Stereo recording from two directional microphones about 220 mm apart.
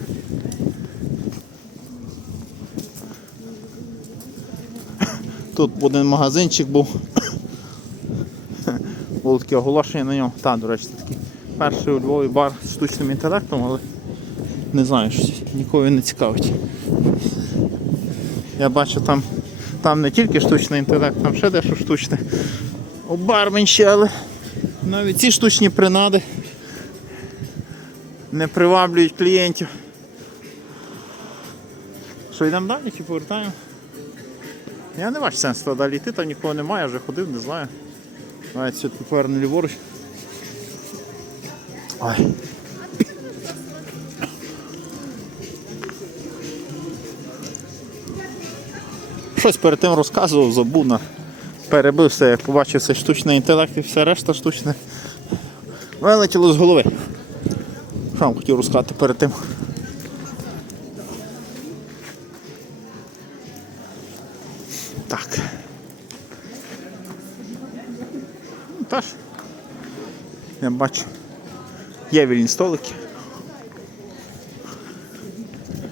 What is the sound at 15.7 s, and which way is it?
Speech, 45° right (ahead or behind).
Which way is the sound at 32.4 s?
30° right (ahead or behind).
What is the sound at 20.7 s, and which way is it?
Speech, 5° left (ahead or behind).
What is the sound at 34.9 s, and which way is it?
Speech, 15° right (ahead or behind).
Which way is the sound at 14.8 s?
30° right (ahead or behind).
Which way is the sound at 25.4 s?
15° right (ahead or behind).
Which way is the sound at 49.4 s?
35° right (ahead or behind).